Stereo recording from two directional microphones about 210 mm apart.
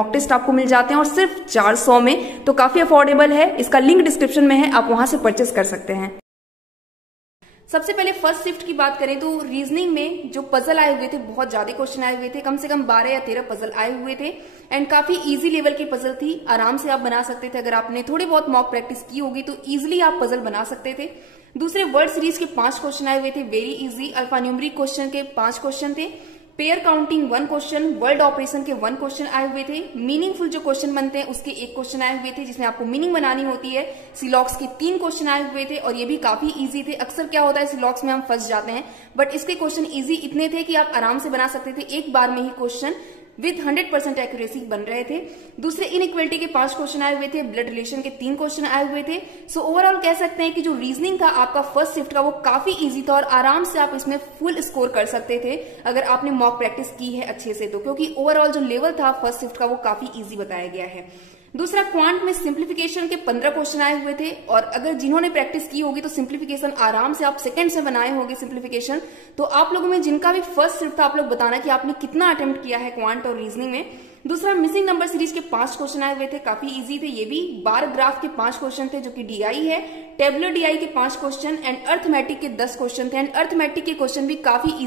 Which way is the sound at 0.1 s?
Centre (ahead or behind).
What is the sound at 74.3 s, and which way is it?
A woman's voice, 35° right (ahead or behind).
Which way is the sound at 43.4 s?
40° right (ahead or behind).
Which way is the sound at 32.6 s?
40° right (ahead or behind).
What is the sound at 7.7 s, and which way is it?
A woman's voice, 40° right (ahead or behind).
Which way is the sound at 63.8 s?
35° right (ahead or behind).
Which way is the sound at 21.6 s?
35° right (ahead or behind).